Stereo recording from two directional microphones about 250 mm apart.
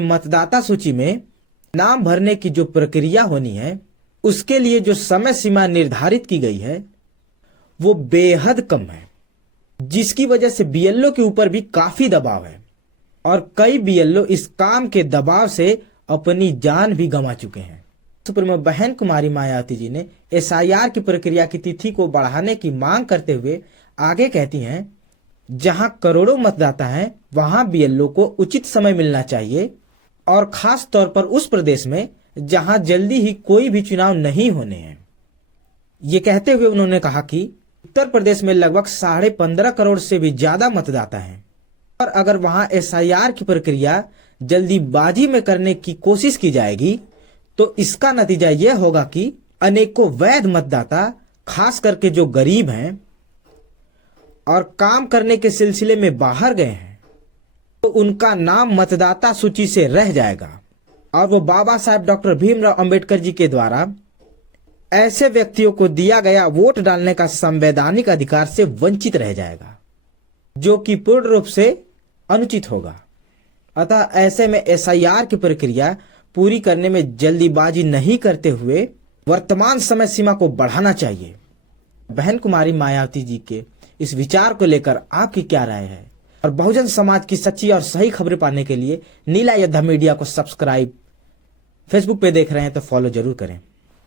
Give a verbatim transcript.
मतदाता सूची में नाम भरने की जो प्रक्रिया होनी है उसके लिए जो समय सीमा निर्धारित की गई है वो बेहद कम है, जिसकी वजह से बीएलओ के ऊपर भी काफी दबाव है और कई बीएलओ इस काम के दबाव से अपनी जान भी गंवा चुके हैं। सुप्रीमो बहन कुमारी मायावती जी ने एसआईआर की प्रक्रिया की तिथि को बढ़ाने की मांग करते हुए आगे कहती हैं, जहां करोड़ों मतदाता हैं वहां बीएलओ को उचित समय मिलना चाहिए और खास तौर पर उस प्रदेश में जहां जल्दी ही कोई भी चुनाव नहीं होने हैं। ये कहते हुए उन्होंने कहा कि उत्तर प्रदेश में लगभग साढ़े पंद्रह करोड़ से भी ज्यादा मतदाता हैं और अगर वहां एसआईआर की प्रक्रिया जल्दीबाजी में करने की कोशिश की जाएगी तो इसका नतीजा यह होगा कि अनेकों वैध मतदाता, खास करके जो गरीब हैं और काम करने के सिलसिले में बाहर गए हैं, तो उनका नाम मतदाता सूची से रह जाएगा और वो बाबा साहेब डॉक्टर भीमराव अंबेडकर जी के द्वारा ऐसे व्यक्तियों को दिया गया वोट डालने का संवैधानिक अधिकार से वंचित रह जाएगा, जो कि पूर्ण रूप से अनुचित होगा। अतः ऐसे में एसआईआर की प्रक्रिया पूरी करने में जल्दीबाजी नहीं करते हुए वर्तमान समय सीमा को बढ़ाना चाहिए। बहन कुमारी मायावती जी के इस विचार को लेकर आपकी क्या राय है? और बहुजन समाज की सच्ची और सही खबरें पाने के लिए नीला योद्धा मीडिया को सब्सक्राइब, फेसबुक पे देख रहे हैं तो फॉलो जरूर करें।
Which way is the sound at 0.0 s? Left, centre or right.
Right.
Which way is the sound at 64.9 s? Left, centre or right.
Right.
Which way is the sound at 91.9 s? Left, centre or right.
Right.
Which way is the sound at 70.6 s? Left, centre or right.
Right.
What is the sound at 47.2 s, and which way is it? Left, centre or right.
Speech, right.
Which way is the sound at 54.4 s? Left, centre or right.
Right.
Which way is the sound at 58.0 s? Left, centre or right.
Right.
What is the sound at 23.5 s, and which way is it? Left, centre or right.
Speech, right.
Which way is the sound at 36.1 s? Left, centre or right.
Right.